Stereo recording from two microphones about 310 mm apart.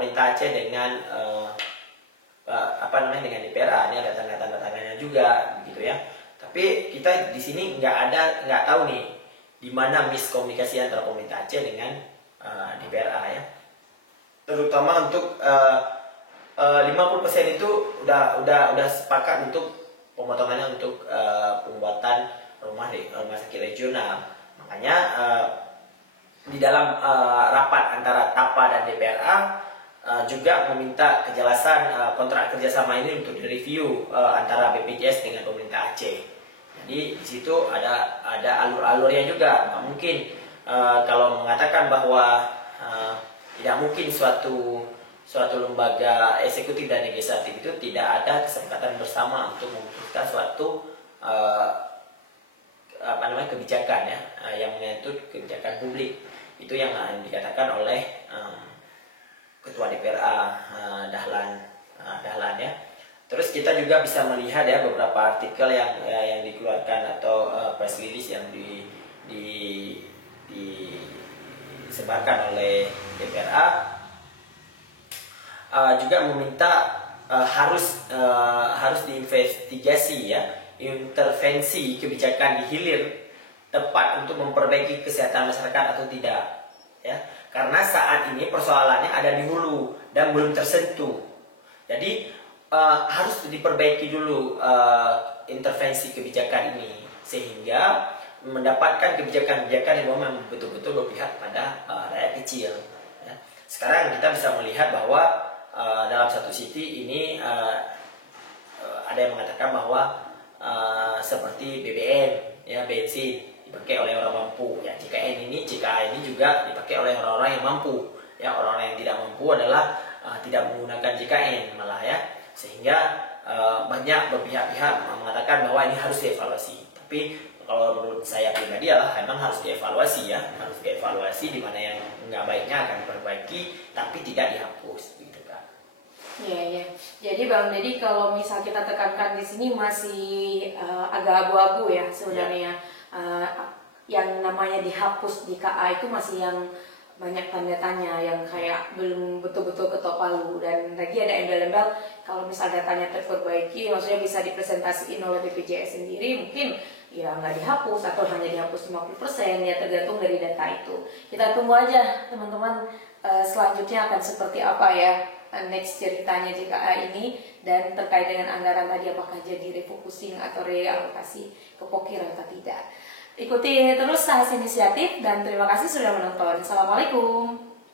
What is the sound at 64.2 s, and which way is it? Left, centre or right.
Speech, centre.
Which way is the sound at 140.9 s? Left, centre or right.
Centre.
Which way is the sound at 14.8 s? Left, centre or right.
Centre.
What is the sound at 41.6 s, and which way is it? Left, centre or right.
A man's voice, centre.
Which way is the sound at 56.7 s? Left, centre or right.
Centre.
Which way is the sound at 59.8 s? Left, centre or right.
Centre.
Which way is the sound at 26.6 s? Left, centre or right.
Centre.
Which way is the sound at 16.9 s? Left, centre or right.
Right.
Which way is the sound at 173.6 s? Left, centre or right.
Centre.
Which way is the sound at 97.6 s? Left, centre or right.
Centre.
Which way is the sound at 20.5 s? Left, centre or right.
Centre.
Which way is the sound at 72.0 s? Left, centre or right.
Centre.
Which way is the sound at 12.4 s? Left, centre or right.
Centre.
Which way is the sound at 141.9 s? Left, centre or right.
Centre.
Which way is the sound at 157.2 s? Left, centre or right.
Centre.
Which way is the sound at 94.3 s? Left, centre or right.
Right.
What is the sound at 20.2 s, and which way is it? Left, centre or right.
A man's voice, right.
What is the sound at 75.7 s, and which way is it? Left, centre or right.
A man's voice, centre.